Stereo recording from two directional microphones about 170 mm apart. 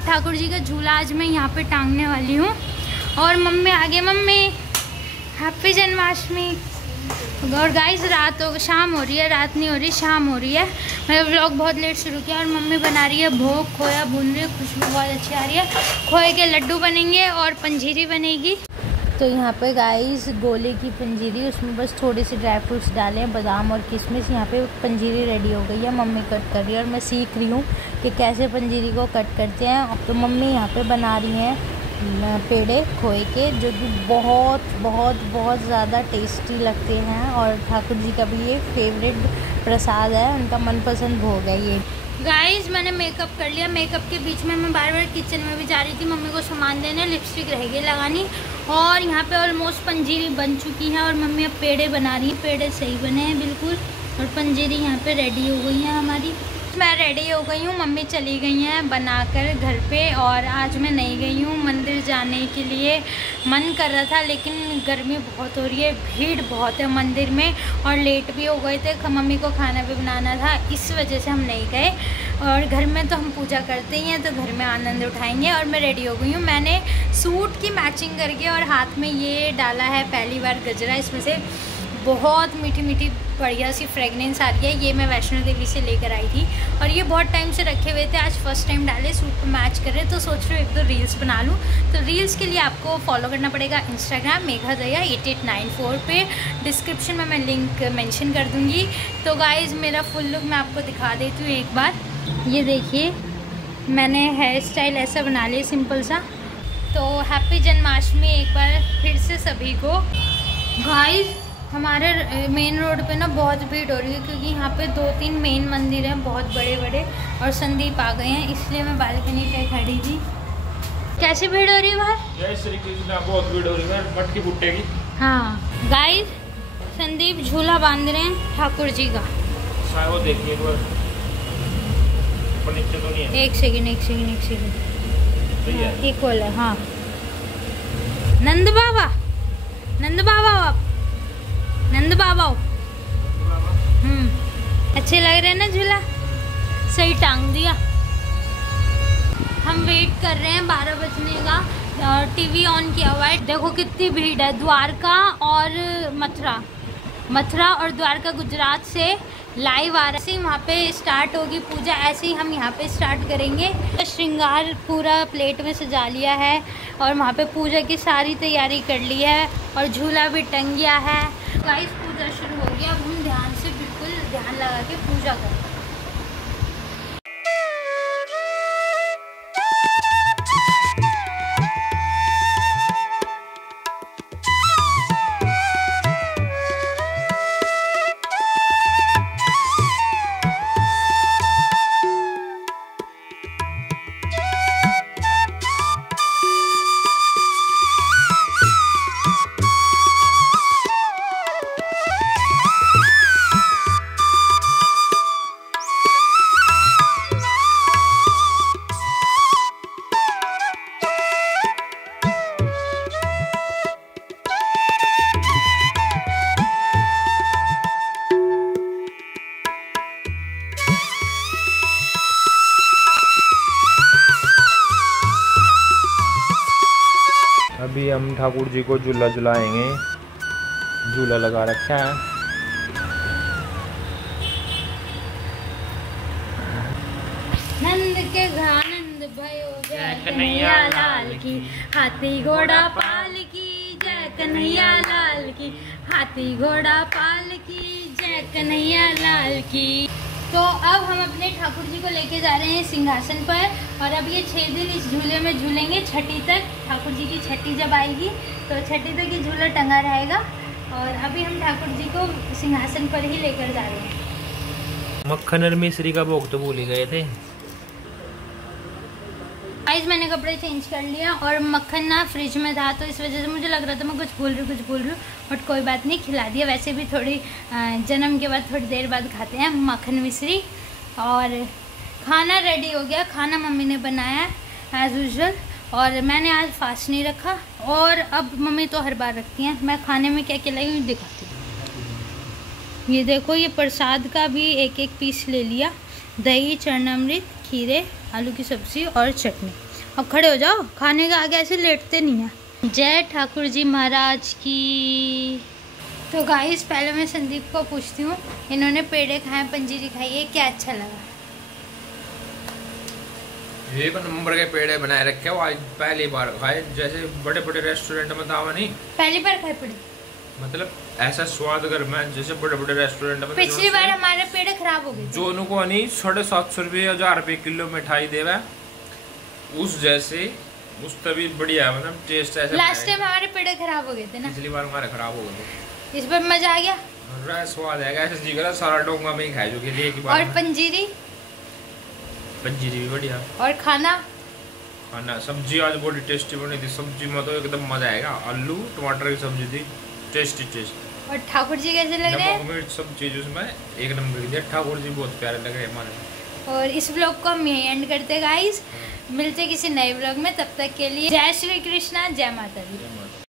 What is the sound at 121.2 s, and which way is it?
A woman's voice, 15° left (ahead or behind).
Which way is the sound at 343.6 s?
5° right (ahead or behind).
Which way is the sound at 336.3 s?
5° right (ahead or behind).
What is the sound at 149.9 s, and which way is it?
A woman's voice, 5° right (ahead or behind).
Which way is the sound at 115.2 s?
5° left (ahead or behind).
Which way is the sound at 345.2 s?
10° left (ahead or behind).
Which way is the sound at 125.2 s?
20° left (ahead or behind).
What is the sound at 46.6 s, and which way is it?
Speech, centre (ahead or behind).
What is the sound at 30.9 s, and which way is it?
Speech, 15° right (ahead or behind).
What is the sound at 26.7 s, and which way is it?
Speech, 15° right (ahead or behind).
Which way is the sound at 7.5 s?
10° left (ahead or behind).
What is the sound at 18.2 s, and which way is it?
A woman's voice, 10° left (ahead or behind).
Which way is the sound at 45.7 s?
5° right (ahead or behind).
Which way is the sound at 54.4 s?
Centre (ahead or behind).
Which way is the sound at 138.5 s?
10° left (ahead or behind).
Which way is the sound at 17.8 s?
10° right (ahead or behind).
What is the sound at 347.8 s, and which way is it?
Speech, 10° left (ahead or behind).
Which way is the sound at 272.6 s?
5° left (ahead or behind).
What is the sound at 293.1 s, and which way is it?
A woman's voice, 5° left (ahead or behind).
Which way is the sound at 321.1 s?
10° left (ahead or behind).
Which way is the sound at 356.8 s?
5° right (ahead or behind).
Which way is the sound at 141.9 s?
10° left (ahead or behind).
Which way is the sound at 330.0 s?
10° left (ahead or behind).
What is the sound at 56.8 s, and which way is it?
Speech, 5° left (ahead or behind).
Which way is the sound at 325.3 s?
10° left (ahead or behind).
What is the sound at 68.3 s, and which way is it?
A woman's voice, 5° left (ahead or behind).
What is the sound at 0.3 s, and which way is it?
A woman's voice, 5° right (ahead or behind).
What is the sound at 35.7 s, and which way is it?
Speech, 15° right (ahead or behind).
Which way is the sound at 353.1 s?
10° left (ahead or behind).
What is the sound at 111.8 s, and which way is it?
A woman's voice, 15° left (ahead or behind).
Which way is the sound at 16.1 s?
5° left (ahead or behind).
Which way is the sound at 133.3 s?
5° left (ahead or behind).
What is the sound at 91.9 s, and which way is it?
A woman's voice, 5° left (ahead or behind).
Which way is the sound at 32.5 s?
20° right (ahead or behind).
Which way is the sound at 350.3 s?
15° left (ahead or behind).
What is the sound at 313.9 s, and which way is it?
A man's voice, 5° left (ahead or behind).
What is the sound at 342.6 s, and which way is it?
Speech, 15° left (ahead or behind).